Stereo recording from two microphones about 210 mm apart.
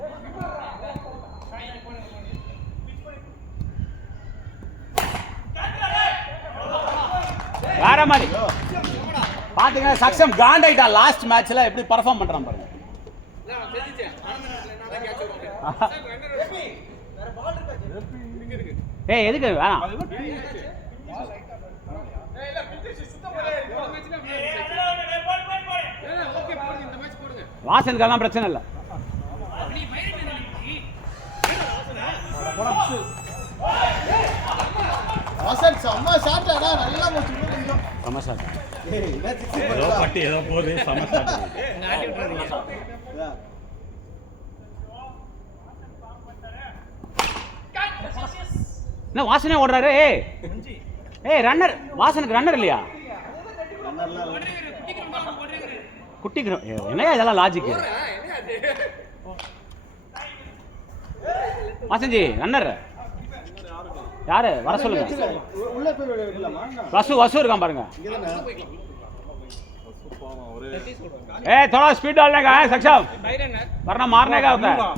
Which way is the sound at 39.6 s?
45° left (ahead or behind).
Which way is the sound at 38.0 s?
15° left (ahead or behind).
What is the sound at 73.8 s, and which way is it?
A man's voice, 5° right (ahead or behind).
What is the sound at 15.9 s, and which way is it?
Speech, 55° left (ahead or behind).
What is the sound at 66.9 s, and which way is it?
A man's voice, 5° left (ahead or behind).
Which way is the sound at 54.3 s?
55° left (ahead or behind).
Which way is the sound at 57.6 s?
50° left (ahead or behind).